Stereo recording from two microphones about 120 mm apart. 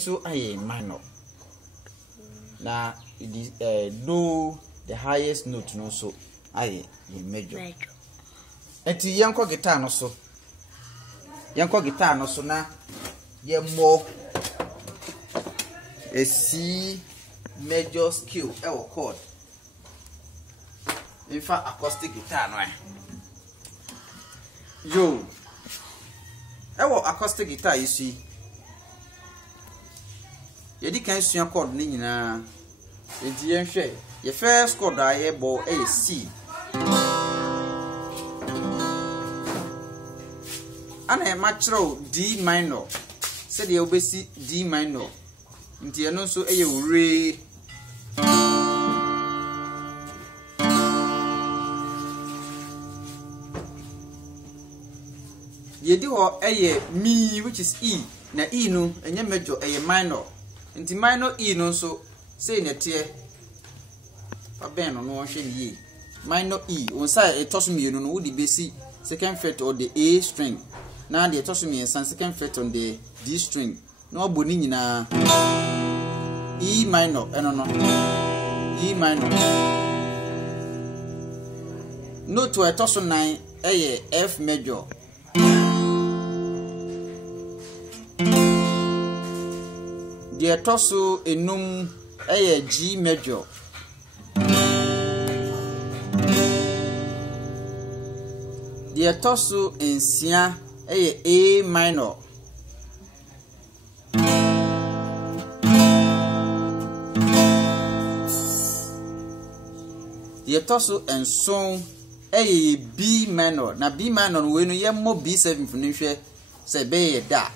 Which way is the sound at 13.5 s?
15° right (ahead or behind).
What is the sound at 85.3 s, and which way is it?
Guitar, 55° right (ahead or behind).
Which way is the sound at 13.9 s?
15° right (ahead or behind).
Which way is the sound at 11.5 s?
55° right (ahead or behind).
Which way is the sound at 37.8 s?
25° right (ahead or behind).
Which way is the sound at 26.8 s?
15° right (ahead or behind).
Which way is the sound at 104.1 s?
50° right (ahead or behind).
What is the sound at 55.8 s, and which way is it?
Speech, 20° right (ahead or behind).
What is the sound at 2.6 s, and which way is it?
Speech, 55° right (ahead or behind).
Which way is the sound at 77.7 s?
55° right (ahead or behind).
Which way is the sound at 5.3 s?
35° right (ahead or behind).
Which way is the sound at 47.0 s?
20° right (ahead or behind).